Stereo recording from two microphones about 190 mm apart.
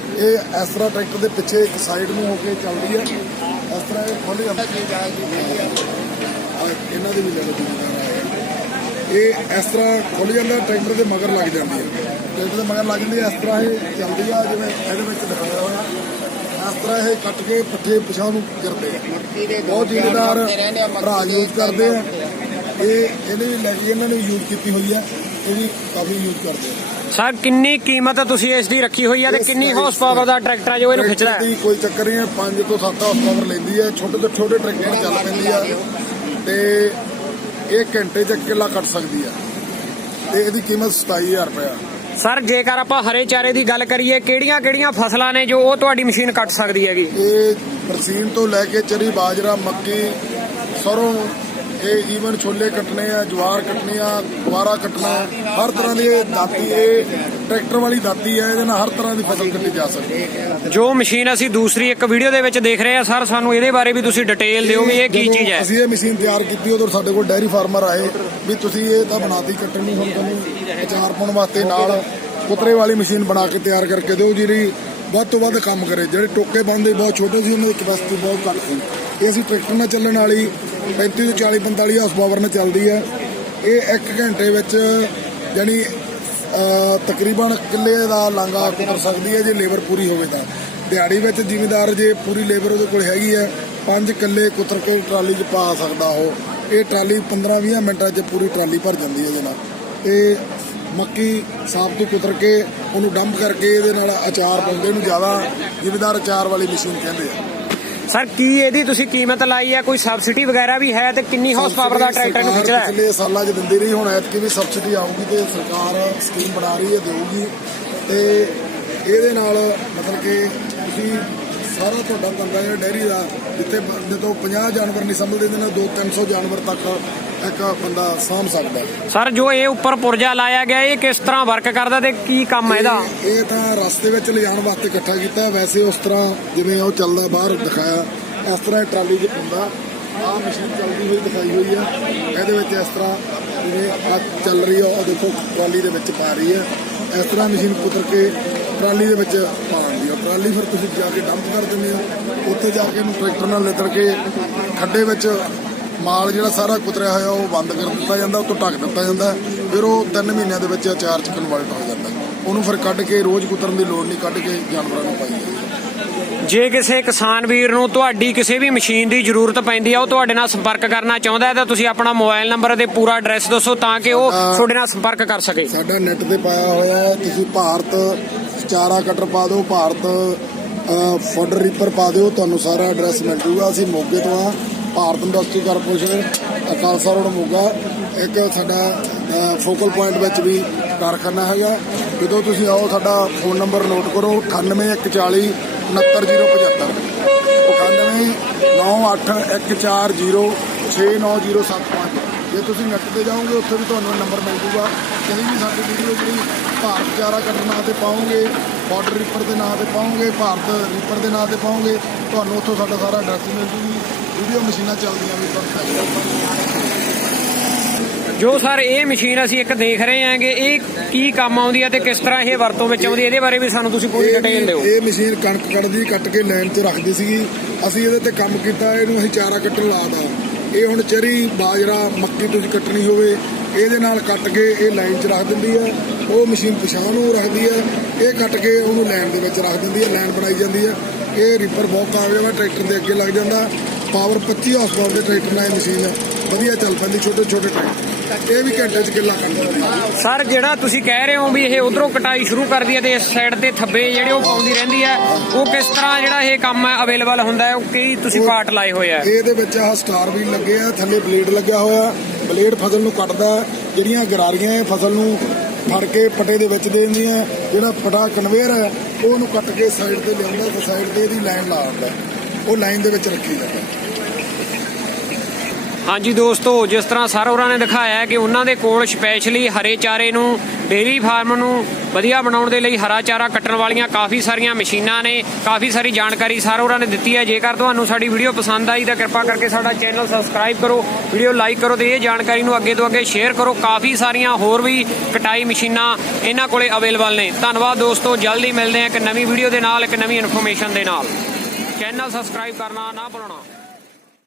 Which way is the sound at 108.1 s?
15° left (ahead or behind).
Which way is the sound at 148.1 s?
55° right (ahead or behind).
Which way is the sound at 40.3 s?
20° left (ahead or behind).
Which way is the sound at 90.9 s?
60° left (ahead or behind).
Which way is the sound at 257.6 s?
15° left (ahead or behind).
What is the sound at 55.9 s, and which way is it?
Speech, 15° left (ahead or behind).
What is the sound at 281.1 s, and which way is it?
A man's voice, 5° left (ahead or behind).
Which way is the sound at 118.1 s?
30° left (ahead or behind).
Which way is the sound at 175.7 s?
50° right (ahead or behind).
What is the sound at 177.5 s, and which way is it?
Speech, 15° right (ahead or behind).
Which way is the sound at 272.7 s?
50° left (ahead or behind).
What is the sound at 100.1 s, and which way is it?
Speech, 55° left (ahead or behind).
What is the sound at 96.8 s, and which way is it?
Speech, 60° left (ahead or behind).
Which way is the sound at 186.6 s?
25° right (ahead or behind).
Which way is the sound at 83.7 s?
65° left (ahead or behind).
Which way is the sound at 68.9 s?
30° right (ahead or behind).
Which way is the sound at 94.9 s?
40° left (ahead or behind).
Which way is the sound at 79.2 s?
45° left (ahead or behind).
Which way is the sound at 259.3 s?
50° left (ahead or behind).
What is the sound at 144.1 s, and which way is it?
Speech, 55° right (ahead or behind).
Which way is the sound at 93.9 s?
60° left (ahead or behind).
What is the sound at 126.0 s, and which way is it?
Speech, 55° left (ahead or behind).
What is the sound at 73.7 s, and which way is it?
Speech, 55° left (ahead or behind).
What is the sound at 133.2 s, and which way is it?
Speech, 60° left (ahead or behind).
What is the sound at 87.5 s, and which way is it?
Speech, 20° left (ahead or behind).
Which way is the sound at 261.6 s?
35° left (ahead or behind).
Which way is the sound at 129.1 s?
5° left (ahead or behind).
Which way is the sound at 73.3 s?
25° left (ahead or behind).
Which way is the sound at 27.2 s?
5° left (ahead or behind).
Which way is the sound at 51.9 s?
10° left (ahead or behind).